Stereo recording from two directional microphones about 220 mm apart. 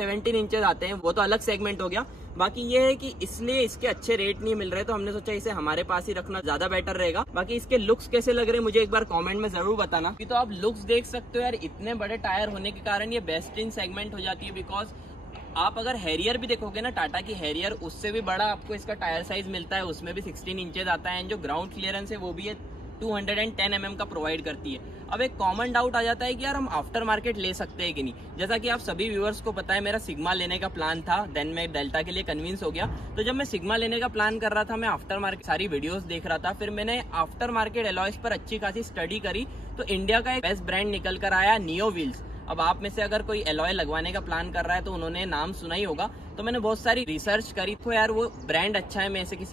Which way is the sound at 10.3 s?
5° left (ahead or behind).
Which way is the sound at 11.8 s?
Centre (ahead or behind).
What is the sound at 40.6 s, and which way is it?
Speech, 5° left (ahead or behind).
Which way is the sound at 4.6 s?
Centre (ahead or behind).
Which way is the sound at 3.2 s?
45° right (ahead or behind).